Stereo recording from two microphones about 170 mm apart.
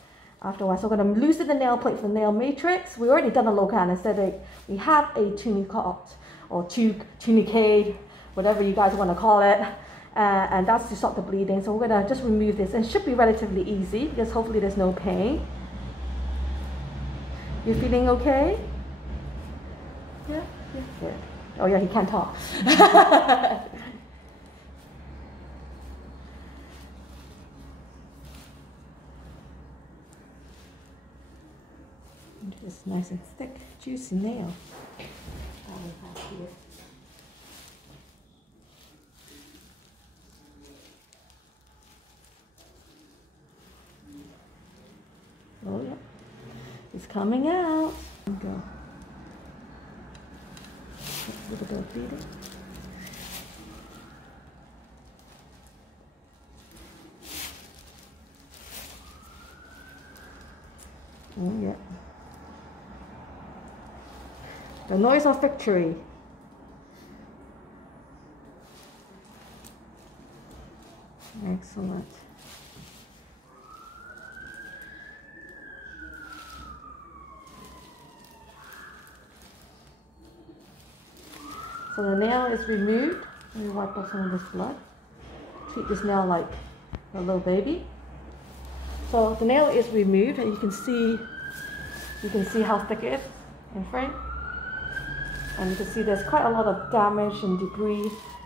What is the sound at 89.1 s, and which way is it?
Speech, 35° left (ahead or behind).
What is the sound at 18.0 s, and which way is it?
A woman's voice, 15° left (ahead or behind).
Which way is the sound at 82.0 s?
30° left (ahead or behind).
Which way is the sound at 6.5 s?
25° left (ahead or behind).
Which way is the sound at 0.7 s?
15° left (ahead or behind).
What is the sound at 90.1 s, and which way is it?
Speech, 65° left (ahead or behind).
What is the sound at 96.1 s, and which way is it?
Speech, 15° left (ahead or behind).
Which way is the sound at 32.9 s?
40° left (ahead or behind).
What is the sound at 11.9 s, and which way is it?
A woman's voice, 25° left (ahead or behind).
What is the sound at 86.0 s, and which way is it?
Speech, 25° left (ahead or behind).